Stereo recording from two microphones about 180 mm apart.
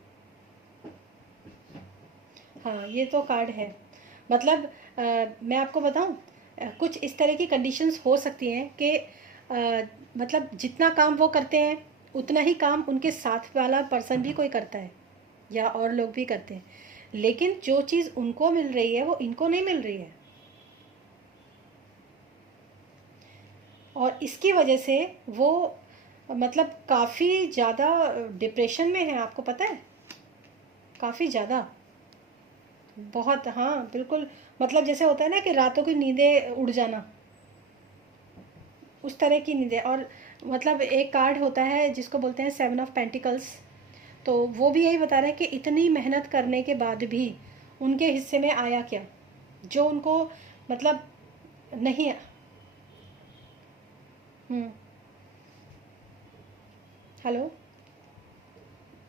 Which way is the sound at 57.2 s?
50° right (ahead or behind).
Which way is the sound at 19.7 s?
45° right (ahead or behind).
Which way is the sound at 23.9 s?
45° right (ahead or behind).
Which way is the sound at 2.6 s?
45° right (ahead or behind).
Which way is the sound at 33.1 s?
45° right (ahead or behind).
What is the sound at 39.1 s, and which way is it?
A woman's voice, 45° right (ahead or behind).